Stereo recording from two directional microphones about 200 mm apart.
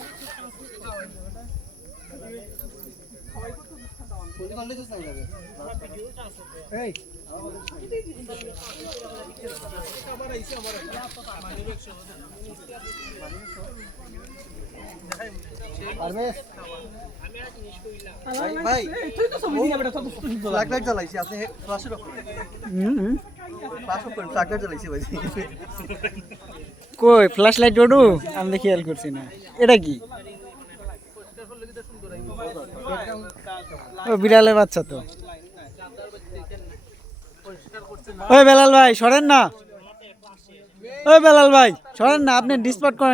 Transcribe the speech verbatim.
flashlight জ্বালাইছি আপনি ফ্ল্যাশের হুম flash of করেন flashlight জ্বালাইছি ভাই কই ফ্ল্যাশলাইট ওডু আমি খেয়াল করছি না এটা কি ও বিড়ালের বাচ্চা তো ওই বেলাল ভাই সরেন না ওই বেলাল ভাই সরেন না আপনি ডিসপার্ট করেন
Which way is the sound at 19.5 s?
25° right (ahead or behind).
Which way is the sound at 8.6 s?
5° right (ahead or behind).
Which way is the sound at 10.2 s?
45° left (ahead or behind).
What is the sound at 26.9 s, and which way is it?
Speech, 5° left (ahead or behind).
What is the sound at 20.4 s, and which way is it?
Speech, centre (ahead or behind).